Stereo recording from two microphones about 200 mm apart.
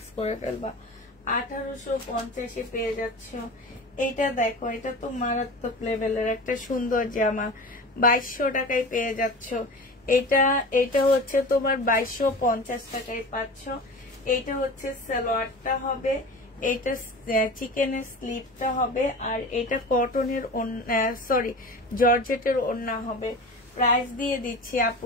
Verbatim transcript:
করে ফেলবা। আঠারোশো পঞ্চাশে পেয়ে যাচ্ছ। এইটা দেখো, এটা তো মারাত্মক লেভেলের একটা সুন্দর জামা, বাইশশো টাকায় পেয়ে যাচ্ছ। এটা এটা হচ্ছে তোমার বাইশশো পঞ্চাশ টাকায় পাচ্ছ। এইটা হচ্ছে সালোয়ারটা হবে, এটা চিকেনের স্লিপটা হবে, আর এটা কটনের সরি জর্জেটের ওড়না হবে। প্রাইস দিয়ে দিচ্ছি আপু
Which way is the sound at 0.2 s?
30° left (ahead or behind).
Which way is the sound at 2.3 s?
40° left (ahead or behind).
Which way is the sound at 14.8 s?
45° left (ahead or behind).